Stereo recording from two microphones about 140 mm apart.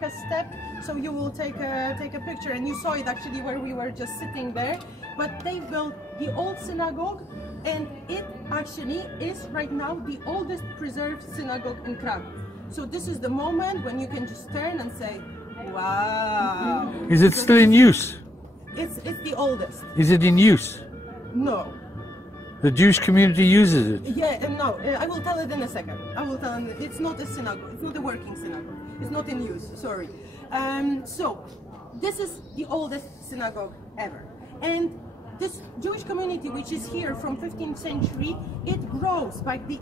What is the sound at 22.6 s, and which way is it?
A man's voice, 20° left (ahead or behind).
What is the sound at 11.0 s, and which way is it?
Speech, 25° left (ahead or behind).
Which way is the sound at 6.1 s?
20° left (ahead or behind).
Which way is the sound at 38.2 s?
25° left (ahead or behind).